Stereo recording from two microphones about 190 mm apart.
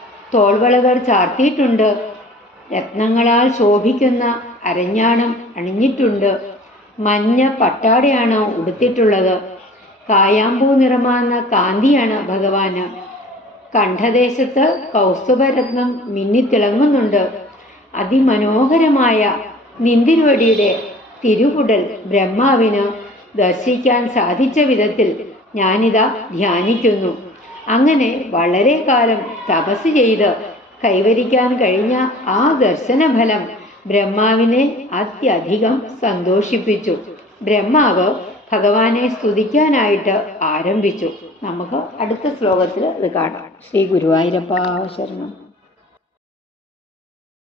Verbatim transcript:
തോൾവളകൾ ചാർത്തിയിട്ടുണ്ട്. രത്നങ്ങളാൽ ശോഭിക്കുന്ന അരഞ്ഞാണം അണിഞ്ഞിട്ടുണ്ട്. മഞ്ഞ പട്ടാടയാണ് ഉടുത്തിട്ടുള്ളത്. കായാമ്പൂ നിറമാർന്ന കാന്തിയാണ് ഭഗവാന്. കണ്ഠദേശത്ത് കൗസ്തുഭരത്നം മിന്നിത്തിളങ്ങുന്നുണ്ട്. അതിമനോഹരമായ നിന്തിരുവടിയുടെ തിരുകുടൽ ബ്രഹ്മാവിന് ദർശിക്കാൻ സാധിച്ച വിധത്തിൽ ഞാനിതാ ധ്യാനിക്കുന്നു. അങ്ങനെ വളരെ കാലം തപസ് ചെയ്ത് കൈവരിക്കാൻ കഴിഞ്ഞ ആ ദർശനഫലം ബ്രഹ്മാവിനെ അത്യധികം സന്തോഷിപ്പിച്ചു. ബ്രഹ്മാവ് ഭഗവാനെ സ്തുതിക്കാനായിട്ട് ആരംഭിച്ചു. നമുക്ക് അടുത്ത ശ്ലോകത്തിൽ ഇത് കാണാം. ശ്രീ ഗുരുവായൂരപ്പ ശരണം.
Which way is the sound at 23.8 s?
40° left (ahead or behind).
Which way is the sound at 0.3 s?
40° left (ahead or behind).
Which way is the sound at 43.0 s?
10° left (ahead or behind).